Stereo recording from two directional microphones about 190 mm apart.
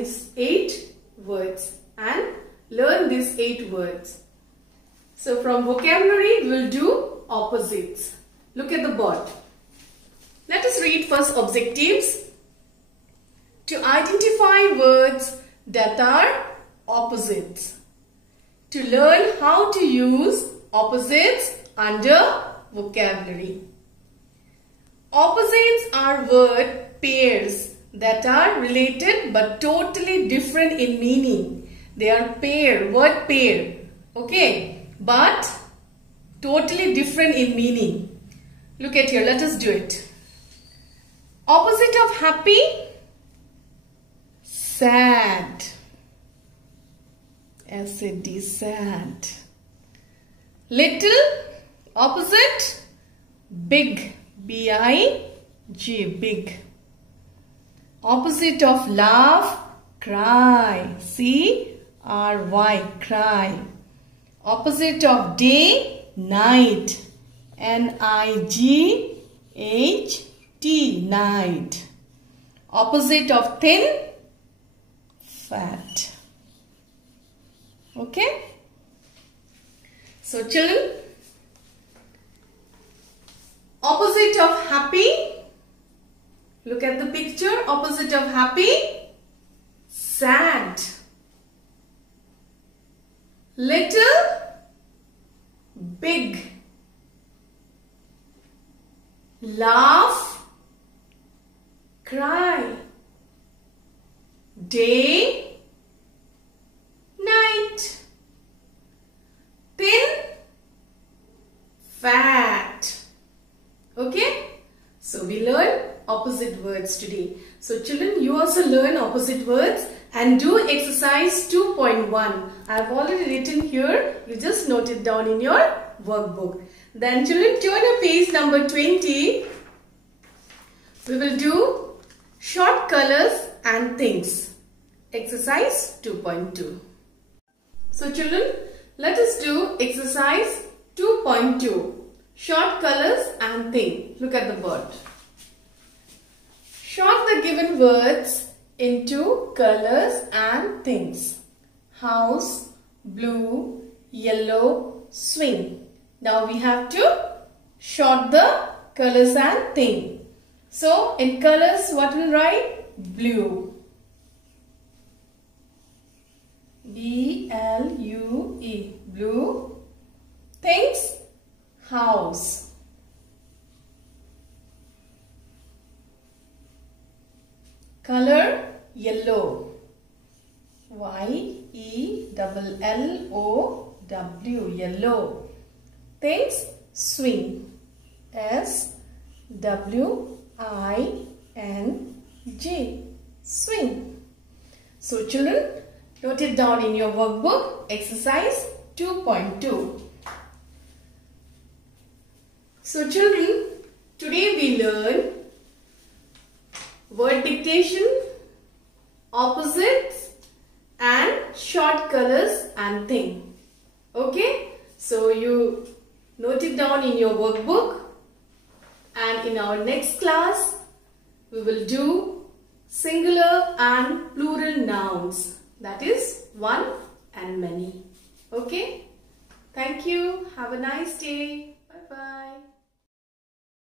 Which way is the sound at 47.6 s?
45° right (ahead or behind).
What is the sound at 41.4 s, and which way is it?
A woman's voice, 50° right (ahead or behind).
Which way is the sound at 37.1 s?
55° right (ahead or behind).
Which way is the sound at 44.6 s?
50° right (ahead or behind).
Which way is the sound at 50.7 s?
50° right (ahead or behind).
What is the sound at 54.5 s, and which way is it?
A woman's voice, 50° right (ahead or behind).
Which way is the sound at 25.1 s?
55° right (ahead or behind).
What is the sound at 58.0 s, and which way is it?
A woman's voice, 50° right (ahead or behind).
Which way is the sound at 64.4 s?
50° right (ahead or behind).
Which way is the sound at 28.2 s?
50° right (ahead or behind).